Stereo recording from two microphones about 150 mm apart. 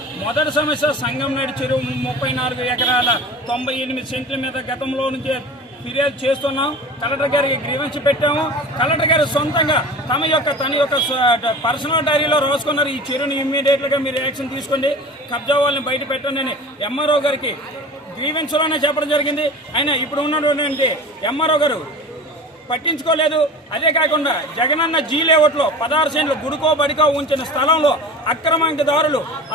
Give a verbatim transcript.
మొదటి సమస్య సంగంనేడు చెరువు ముప్పై నాలుగు ఎకరాల తొంభై ఎనిమిది సెంట్ల మీద గతంలో నుంచి ఫిర్యాదు చేస్తున్నాం. కలెక్టర్ గారికి గ్రీవెన్స్ పెట్టాము. కలెక్టర్ గారు సొంతంగా తమ యొక్క తన యొక్క పర్సనల్ డైరీలో రాసుకున్నారు, ఈ చెరువుని ఇమ్మీడియట్గా మీరు యాక్షన్ తీసుకోండి, కబ్జా వాళ్ళని బయట పెట్టండి అని ఎంఆర్ఓ గారికి గ్రీవెన్స్లోనే చెప్పడం జరిగింది. అయినా ఇప్పుడు ఉన్నటువంటి ఎంఆర్ఓ గారు పట్టించుకోలేదు. అదే కాకుండా జగనన్న జీ లేఅవుట్లో పదహారు సెంట్లు గుడికో బడికో ఉంచిన స్థలంలో అక్రమాంకదారులు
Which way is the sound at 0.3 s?
30° left (ahead or behind).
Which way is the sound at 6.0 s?
35° left (ahead or behind).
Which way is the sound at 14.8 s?
30° left (ahead or behind).